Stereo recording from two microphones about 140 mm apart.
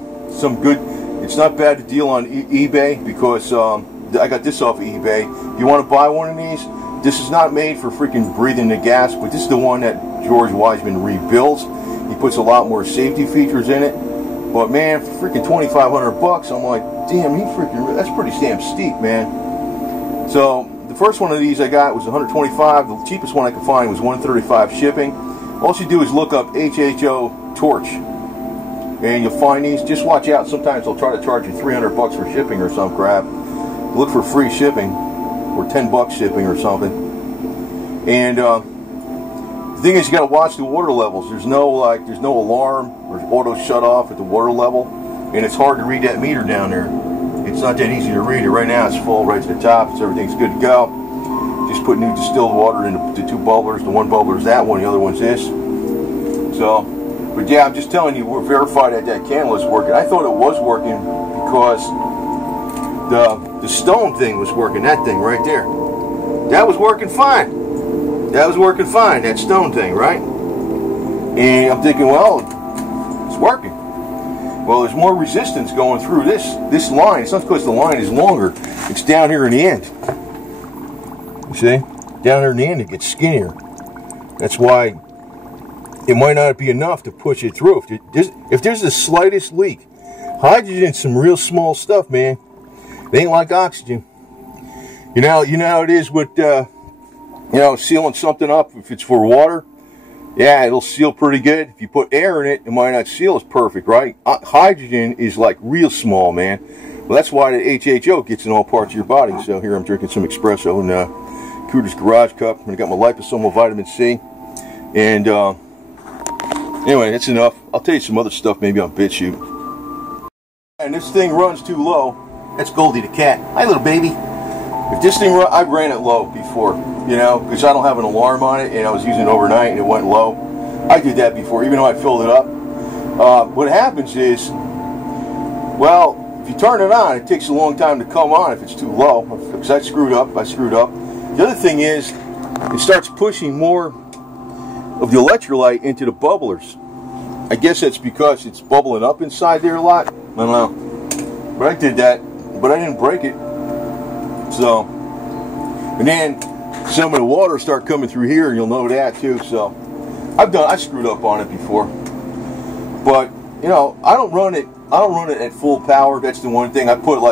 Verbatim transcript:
some good. It's not bad to deal on e eBay because um, I got this off eBay. You want to buy one of these? This is not made for freaking breathing the gas, but this is the one that George Wiseman rebuilds. He puts a lot more safety features in it. But man, for freaking twenty-five hundred bucks, I'm like, damn, he freaking, that's pretty damn steep, man. So the first one of these I got was one hundred twenty-five. The cheapest one I could find was one thirty-five shipping. All you do is look up H H O torch, and you'll find these. Just watch out. Sometimes they'll try to charge you three hundred bucks for shipping or some crap. Look for free shipping or ten bucks shipping or something. And uh, the thing is, you got to watch the water levels. There's no like, there's no alarm or auto shut off at the water level, and it's hard to read that meter down there. It's not that easy to read it. Right now, it's full right to the top, so everything's good to go. Just put new distilled water into the two bubblers. The one bubbler is that one, the other one's this. So, but yeah, I'm just telling you, we're verified that that candle is working. I thought it was working because the the stone thing was working. That thing right there, that was working fine. That was working fine, that stone thing, right? And I'm thinking, well, it's working. Well, there's more resistance going through this this line. It's not because the line is longer. It's down here in the end. You see? Down here in the end, it gets skinnier. That's why it might not be enough to push it through. If there's, if there's the slightest leak, hydrogen's some real small stuff, man. It ain't like oxygen. You know, you know how it is with... Uh, You know, sealing something up, if it's for water, yeah, it'll seal pretty good. If you put air in it, it might not seal as perfect, right? Uh, hydrogen is like real small, man. Well, that's why the H H O gets in all parts of your body. So here I'm drinking some espresso in uh, Cooter's Garage Cup. And I got my liposomal vitamin C. And uh, anyway, that's enough. I'll tell you some other stuff maybe on BitChute. And this thing runs too low. That's Goldie the cat. Hi, little baby. If this thing, I ran it low before, you know, because I don't have an alarm on it, and I was using it overnight, and it went low. I did that before, even though I filled it up. Uh, what happens is, well, if you turn it on, it takes a long time to come on if it's too low. Because I screwed up, I screwed up. The other thing is, it starts pushing more of the electrolyte into the bubblers. I guess that's because it's bubbling up inside there a lot. I don't know. But I did that, but I didn't break it. So, and then some of the water start coming through here, and you'll know that too. So, I've done, I screwed up on it before, but you know, I don't run it. I don't run it at full power. That's the one thing I put like.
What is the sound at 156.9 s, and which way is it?
Speech, 15° right (ahead or behind).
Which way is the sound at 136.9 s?
5° right (ahead or behind).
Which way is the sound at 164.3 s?
25° right (ahead or behind).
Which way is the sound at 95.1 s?
25° left (ahead or behind).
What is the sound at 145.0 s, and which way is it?
Speech, 10° right (ahead or behind).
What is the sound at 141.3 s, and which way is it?
Speech, 10° right (ahead or behind).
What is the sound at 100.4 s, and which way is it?
Speech, 15° left (ahead or behind).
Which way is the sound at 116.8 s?
10° right (ahead or behind).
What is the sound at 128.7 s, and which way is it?
Speech, centre (ahead or behind).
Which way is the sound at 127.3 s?
25° right (ahead or behind).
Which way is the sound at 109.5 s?
25° right (ahead or behind).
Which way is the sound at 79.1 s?
15° left (ahead or behind).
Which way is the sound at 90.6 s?
20° left (ahead or behind).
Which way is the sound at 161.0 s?
5° left (ahead or behind).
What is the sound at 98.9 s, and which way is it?
Speech, 5° left (ahead or behind).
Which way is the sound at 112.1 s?
10° left (ahead or behind).